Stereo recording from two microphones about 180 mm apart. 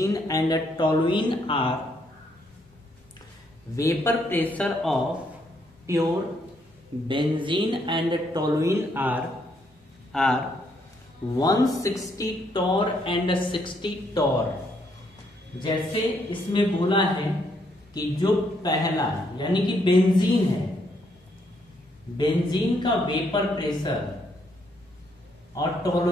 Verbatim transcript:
and a toluene are vapor pressure of pure benzene and toluene are are one sixty torr and sixty torr। जैसे इसमें बोला है कि जो पहला यानी कि बेंजीन है, बेंजीन का वेपर प्रेशर और टोलुइन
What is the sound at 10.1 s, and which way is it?
Speech, centre (ahead or behind).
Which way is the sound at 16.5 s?
25° left (ahead or behind).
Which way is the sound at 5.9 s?
15° right (ahead or behind).